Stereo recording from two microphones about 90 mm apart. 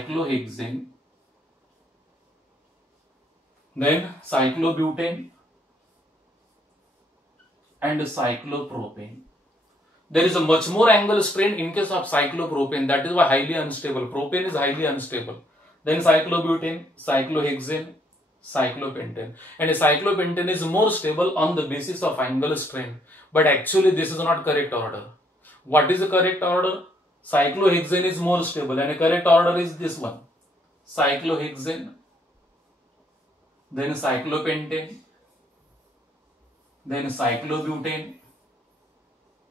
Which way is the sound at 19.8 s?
20° left (ahead or behind).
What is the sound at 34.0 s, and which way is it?
Speech, 10° left (ahead or behind).